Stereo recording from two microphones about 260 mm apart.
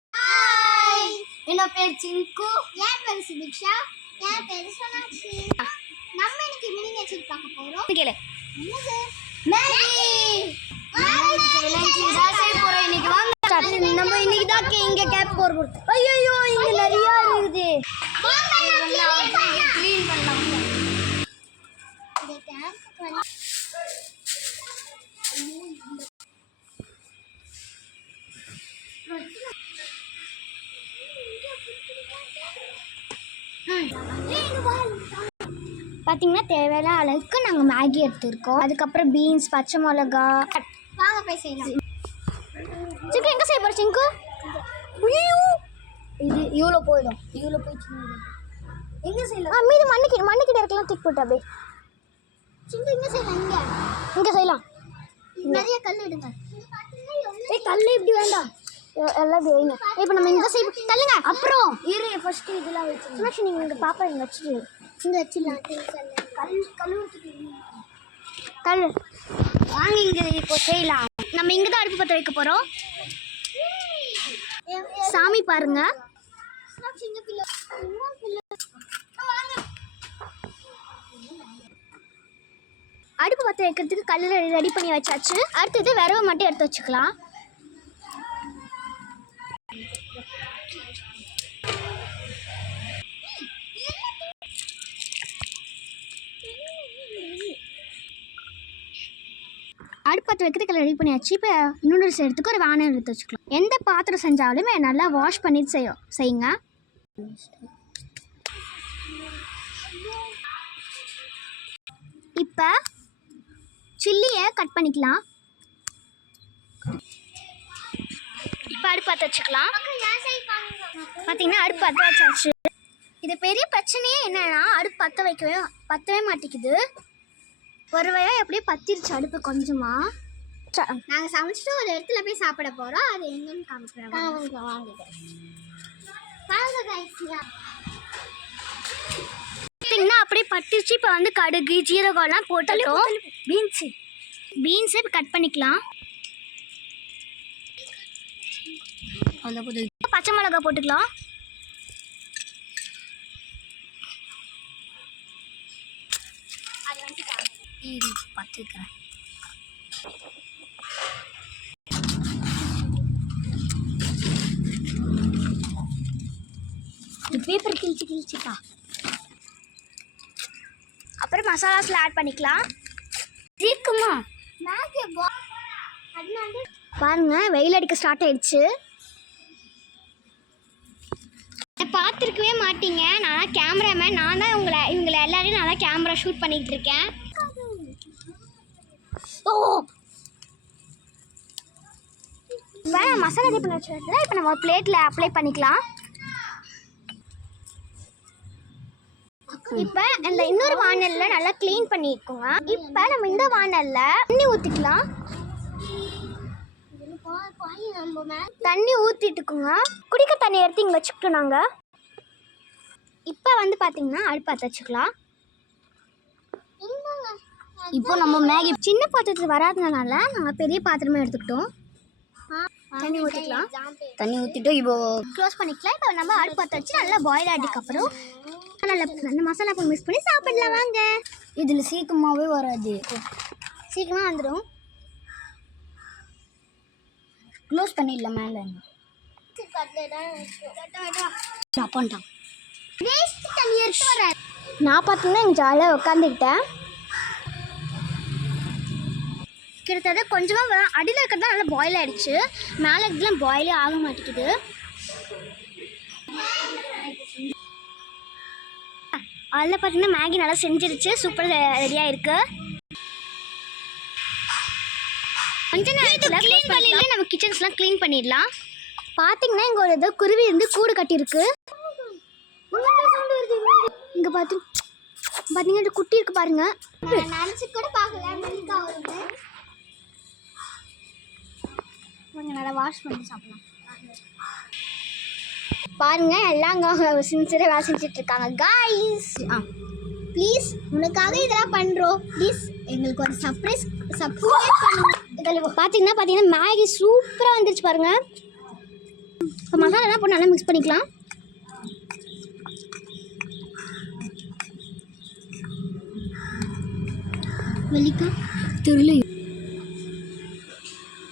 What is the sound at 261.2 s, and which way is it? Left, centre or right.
A woman's voice, centre.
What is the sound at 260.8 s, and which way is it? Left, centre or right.
A woman's voice, centre.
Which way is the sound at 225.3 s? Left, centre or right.
Centre.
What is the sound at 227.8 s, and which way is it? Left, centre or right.
A woman's voice, centre.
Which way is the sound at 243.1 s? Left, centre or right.
Left.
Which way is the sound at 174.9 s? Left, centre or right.
Centre.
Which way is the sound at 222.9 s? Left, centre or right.
Left.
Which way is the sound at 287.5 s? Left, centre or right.
Centre.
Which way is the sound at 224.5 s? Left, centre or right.
Centre.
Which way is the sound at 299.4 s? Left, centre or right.
Centre.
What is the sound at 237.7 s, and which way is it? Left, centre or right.
A woman's voice, right.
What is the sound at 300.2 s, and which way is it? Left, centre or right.
A woman's voice, left.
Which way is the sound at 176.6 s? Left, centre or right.
Left.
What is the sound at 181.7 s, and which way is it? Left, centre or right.
Speech, centre.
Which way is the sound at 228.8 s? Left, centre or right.
Centre.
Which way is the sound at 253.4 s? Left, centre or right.
Centre.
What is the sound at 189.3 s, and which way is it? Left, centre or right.
Speech, centre.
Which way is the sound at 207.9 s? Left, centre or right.
Centre.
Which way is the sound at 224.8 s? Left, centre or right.
Centre.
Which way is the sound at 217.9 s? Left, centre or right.
Right.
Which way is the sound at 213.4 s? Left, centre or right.
Centre.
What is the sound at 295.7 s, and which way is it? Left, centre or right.
A woman's voice, left.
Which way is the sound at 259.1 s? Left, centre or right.
Centre.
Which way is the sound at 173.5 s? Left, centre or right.
Right.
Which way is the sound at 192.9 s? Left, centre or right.
Centre.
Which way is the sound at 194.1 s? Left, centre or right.
Centre.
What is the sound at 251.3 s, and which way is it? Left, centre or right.
A woman's voice, centre.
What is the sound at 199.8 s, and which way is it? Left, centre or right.
Speech, centre.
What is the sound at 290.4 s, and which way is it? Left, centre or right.
A child's voice, centre.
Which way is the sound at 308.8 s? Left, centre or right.
Right.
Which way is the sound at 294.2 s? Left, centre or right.
Centre.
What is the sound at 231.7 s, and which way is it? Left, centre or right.
A woman's voice, right.